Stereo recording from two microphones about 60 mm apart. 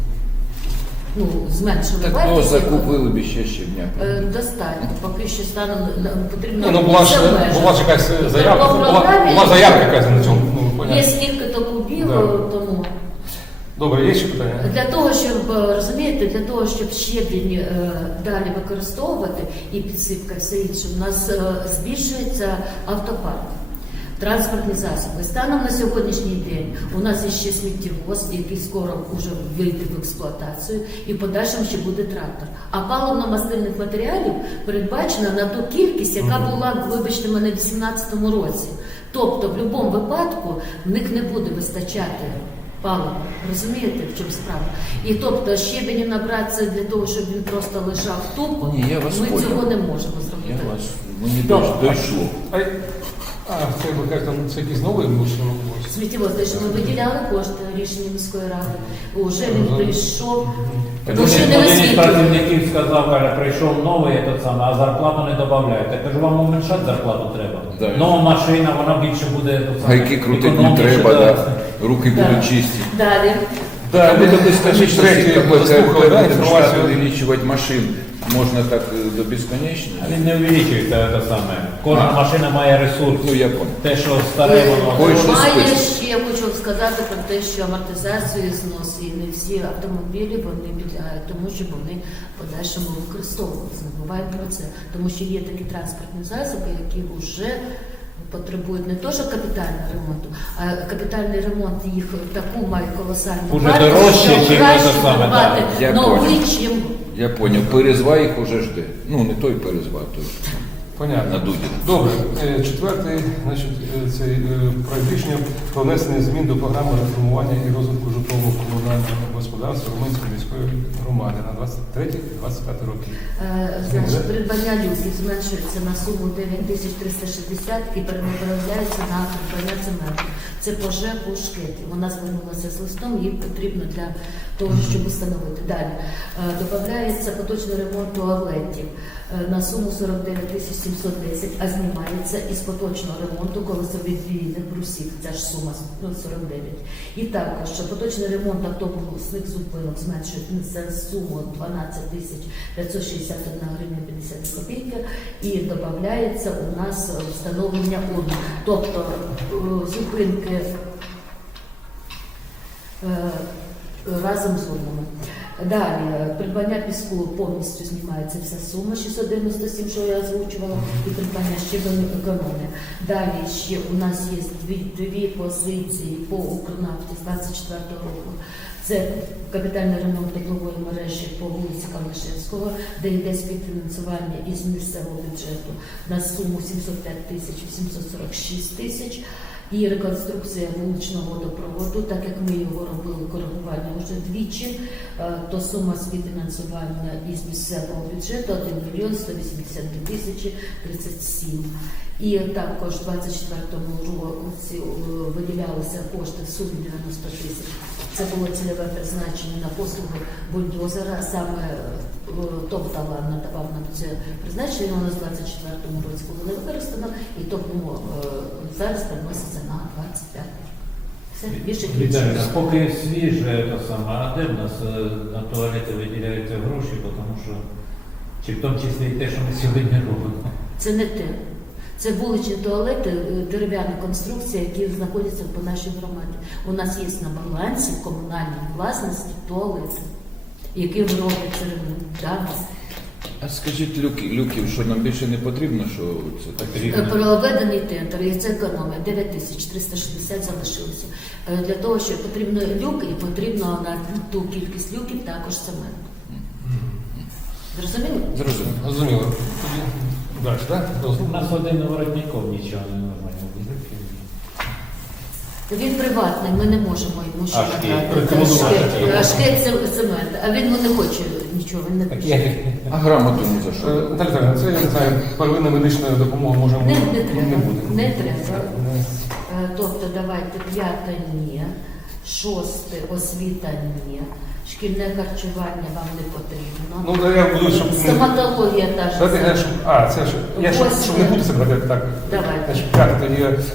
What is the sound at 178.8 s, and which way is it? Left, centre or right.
A woman's voice, centre.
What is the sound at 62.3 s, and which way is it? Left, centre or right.
A man's voice, centre.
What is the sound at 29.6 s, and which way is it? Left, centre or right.
A woman's voice, centre.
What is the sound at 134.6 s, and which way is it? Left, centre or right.
A woman's voice, centre.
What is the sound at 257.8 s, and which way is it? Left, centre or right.
Speech, centre.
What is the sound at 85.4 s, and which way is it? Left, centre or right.
A man's voice, centre.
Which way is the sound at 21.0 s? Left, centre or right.
Centre.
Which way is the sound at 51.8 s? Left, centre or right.
Centre.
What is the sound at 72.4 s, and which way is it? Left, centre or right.
Speech, centre.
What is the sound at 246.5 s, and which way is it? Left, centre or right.
A woman's voice, centre.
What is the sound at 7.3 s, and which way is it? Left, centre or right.
A woman's voice, centre.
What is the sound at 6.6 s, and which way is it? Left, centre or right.
A man's voice, centre.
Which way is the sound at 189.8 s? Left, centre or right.
Centre.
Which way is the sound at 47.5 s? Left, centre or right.
Centre.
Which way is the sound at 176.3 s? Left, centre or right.
Centre.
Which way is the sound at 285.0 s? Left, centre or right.
Centre.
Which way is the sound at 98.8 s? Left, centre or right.
Centre.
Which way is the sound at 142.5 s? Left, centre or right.
Centre.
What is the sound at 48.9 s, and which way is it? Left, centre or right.
Speech, centre.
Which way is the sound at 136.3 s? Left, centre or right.
Centre.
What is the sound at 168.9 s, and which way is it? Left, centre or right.
A woman's voice, centre.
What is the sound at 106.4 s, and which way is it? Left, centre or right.
A woman's voice, centre.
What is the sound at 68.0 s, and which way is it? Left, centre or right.
A man's voice, centre.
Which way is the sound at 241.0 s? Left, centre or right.
Centre.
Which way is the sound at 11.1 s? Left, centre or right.
Centre.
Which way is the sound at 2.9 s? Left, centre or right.
Centre.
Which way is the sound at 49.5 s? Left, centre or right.
Centre.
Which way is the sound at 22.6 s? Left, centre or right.
Centre.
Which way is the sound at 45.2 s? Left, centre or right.
Centre.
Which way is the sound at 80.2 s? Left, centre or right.
Centre.